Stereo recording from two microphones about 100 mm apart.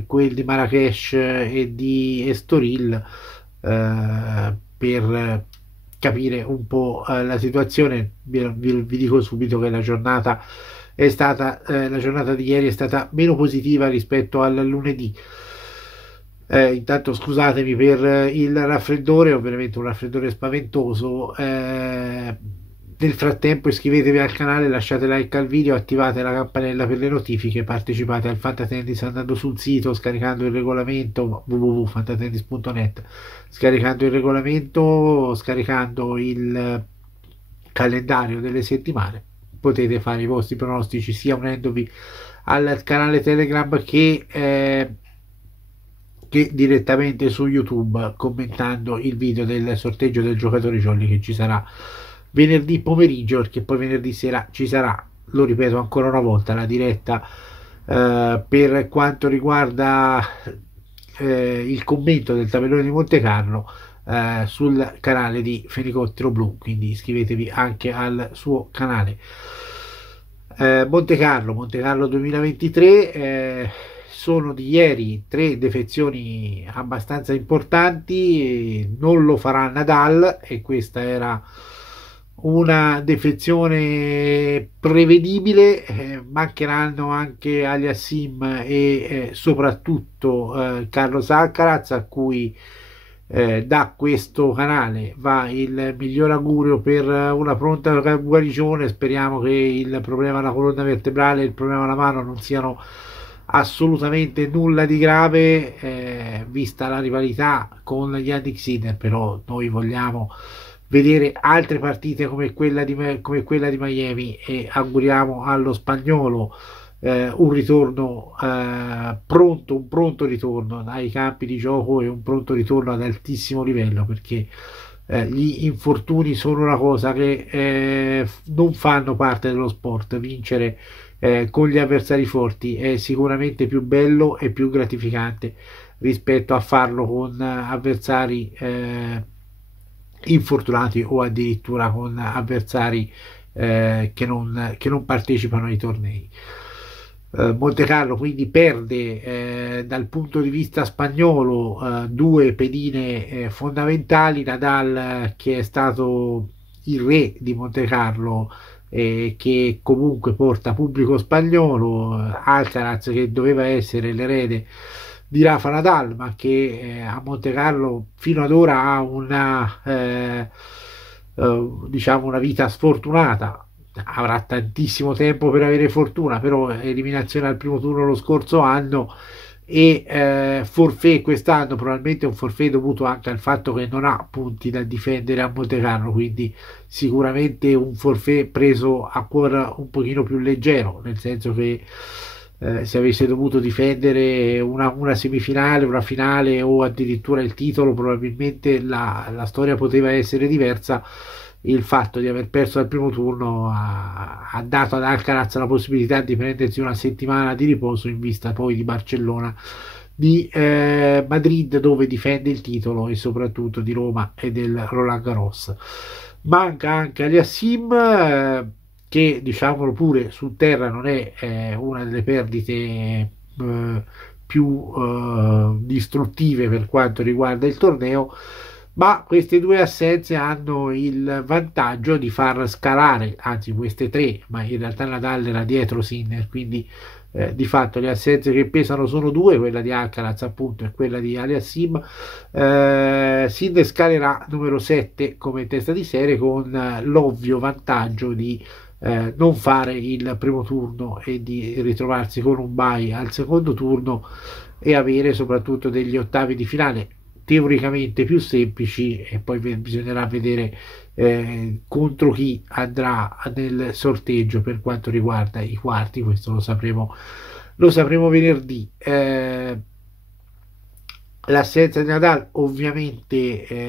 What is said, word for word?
quelli di Marrakesh e di Estoril eh, per capire un po' eh, la situazione. Vi, vi, vi dico subito che la giornata è stata eh, la giornata di ieri è stata meno positiva rispetto al lunedì. Eh, intanto scusatemi per il raffreddore, ho veramente un raffreddore spaventoso. Eh, nel frattempo iscrivetevi al canale, lasciate like al video, attivate la campanella per le notifiche, partecipate al Fantatennis andando sul sito, scaricando il regolamento w w w punto fantatennis punto net, scaricando il regolamento, scaricando il calendario delle settimane. Potete fare i vostri pronostici sia unendovi al canale Telegram che, eh, che direttamente su YouTube, commentando il video del sorteggio del giocatore jolly che ci sarà venerdì pomeriggio, perché poi venerdì sera ci sarà, lo ripeto ancora una volta, la diretta eh, per quanto riguarda eh, il commento del tabellone di Monte Carlo eh, sul canale di Fenicottero Blu, quindi iscrivetevi anche al suo canale. eh, Monte Carlo Monte Carlo duemilaventitré, eh, sono di ieri tre defezioni abbastanza importanti. Non lo farà Nadal e questa era una defezione prevedibile. Eh, mancheranno anche Aliassime e eh, soprattutto eh, Carlos Alcaraz, a cui eh, da questo canale va il miglior augurio per una pronta guarigione. Speriamo che il problema alla colonna vertebrale e il problema alla mano non siano assolutamente nulla di grave, eh, vista la rivalità con Jannik Sinner. Però noi vogliamo vedere altre partite come quella di, come quella di Miami e auguriamo allo spagnolo eh, un ritorno eh, pronto, un pronto ritorno ai campi di gioco e un pronto ritorno ad altissimo livello, perché eh, gli infortuni sono una cosa che eh, non fanno parte dello sport. Vincere eh, con gli avversari forti è sicuramente più bello e più gratificante rispetto a farlo con avversari eh, infortunati o addirittura con avversari eh, che, non, che non partecipano ai tornei. eh, Monte Carlo quindi perde eh, dal punto di vista spagnolo eh, due pedine eh, fondamentali. Nadal, che è stato il re di Monte Carlo e che comunque porta pubblico spagnolo, Alcaraz che doveva essere l'erede di Rafa Nadal, ma che eh, a Monte Carlo fino ad ora ha una eh, eh, diciamo una vita sfortunata. Avrà tantissimo tempo per avere fortuna, però eliminazione al primo turno lo scorso anno e eh, forfait quest'anno, probabilmente un forfait dovuto anche al fatto che non ha punti da difendere a Monte Carlo, quindi sicuramente un forfait preso a cuore un pochino più leggero, nel senso che Eh, se avesse dovuto difendere una, una semifinale, una finale o addirittura il titolo, probabilmente la, la storia poteva essere diversa. Il fatto di aver perso al primo turno ha, ha dato ad Alcaraz la possibilità di prendersi una settimana di riposo in vista poi di Barcellona, di eh, Madrid dove difende il titolo, e soprattutto di Roma e del Roland Garros. Manca anche Aliassime, eh, che diciamolo pure sul terra non è eh, una delle perdite eh, più eh, distruttive per quanto riguarda il torneo, ma queste due assenze hanno il vantaggio di far scalare, anzi queste tre, ma in realtà Nadal era dietro Sinner, quindi eh, di fatto le assenze che pesano sono due, quella di Alcaraz appunto e quella di Aliassime. eh, Sinner scalerà numero sette come testa di serie, con eh, l'ovvio vantaggio di Eh, non fare il primo turno e di ritrovarsi con un bye al secondo turno e avere soprattutto degli ottavi di finale teoricamente più semplici, e poi bisognerà vedere eh, contro chi andrà nel sorteggio per quanto riguarda i quarti. Questo lo sapremo lo sapremo venerdì. eh, l'assenza di Nadal ovviamente eh,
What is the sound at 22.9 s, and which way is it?
Speech, 10° left (ahead or behind).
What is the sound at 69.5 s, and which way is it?
Gasp, 15° left (ahead or behind).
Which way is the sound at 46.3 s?
10° left (ahead or behind).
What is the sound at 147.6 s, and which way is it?
Speech, 10° left (ahead or behind).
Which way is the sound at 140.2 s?
10° left (ahead or behind).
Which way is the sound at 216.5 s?
15° left (ahead or behind).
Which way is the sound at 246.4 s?
20° left (ahead or behind).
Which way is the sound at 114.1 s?
10° left (ahead or behind).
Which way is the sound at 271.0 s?
10° left (ahead or behind).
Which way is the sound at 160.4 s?
10° left (ahead or behind).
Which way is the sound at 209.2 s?
20° left (ahead or behind).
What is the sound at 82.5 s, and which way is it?
Speech, 10° left (ahead or behind).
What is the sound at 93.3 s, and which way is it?
Speech, 15° left (ahead or behind).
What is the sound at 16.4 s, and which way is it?
Speech, 15° left (ahead or behind).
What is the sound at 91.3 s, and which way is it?
Speech, 10° left (ahead or behind).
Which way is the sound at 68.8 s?
15° left (ahead or behind).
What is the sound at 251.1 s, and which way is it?
Speech, 15° left (ahead or behind).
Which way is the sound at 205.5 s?
10° left (ahead or behind).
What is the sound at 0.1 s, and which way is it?
Speech, 15° left (ahead or behind).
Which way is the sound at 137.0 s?
15° left (ahead or behind).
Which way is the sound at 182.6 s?
15° left (ahead or behind).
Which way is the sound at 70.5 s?
15° left (ahead or behind).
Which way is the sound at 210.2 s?
10° left (ahead or behind).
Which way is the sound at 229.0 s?
10° left (ahead or behind).